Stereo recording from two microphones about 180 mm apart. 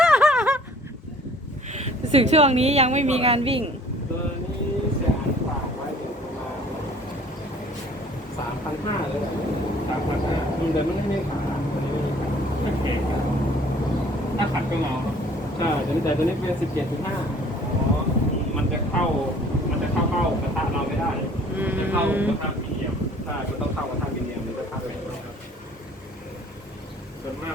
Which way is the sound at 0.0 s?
10° right (ahead or behind).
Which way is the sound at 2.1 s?
35° right (ahead or behind).